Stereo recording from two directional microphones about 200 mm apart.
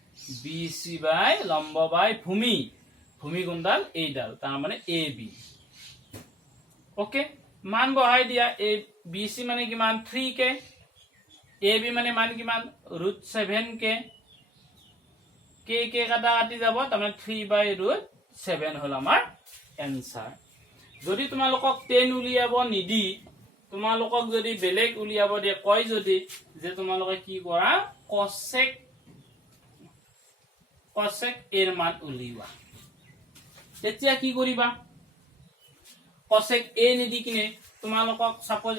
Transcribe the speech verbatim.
BC বাই লম্ব বাই ভূমি, ভূমি কোনডাল এইডাল, তার মানে এ বি। ওকে, মান বহাই দিয়া। এ বিসি মানে কিমান থ্ৰী কে, এ বি মানে মান কিমান ৰুট ছেভেন কে, কে কে কাটা কাটি যাব, তাৰমানে থ্ৰী বাই ৰুট ছেভেন হল আমাৰ এনসাৰ। যদি তোমালোকক টেন উলিয়াব নিদি, তোমালোকক যদি বেলেগ উলিয়াব দিয়ে কয় যদি যে তোমালোকে কি কৰা কসেক কসেক এর মান উলিওয়া, তেতিয়া কি কৰিবা কসেক এ নিদি কিনে তোমালোকক সাপোজ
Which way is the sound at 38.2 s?
10° right (ahead or behind).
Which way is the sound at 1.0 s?
5° right (ahead or behind).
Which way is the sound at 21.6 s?
10° right (ahead or behind).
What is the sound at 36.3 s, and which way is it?
A man's voice, 15° right (ahead or behind).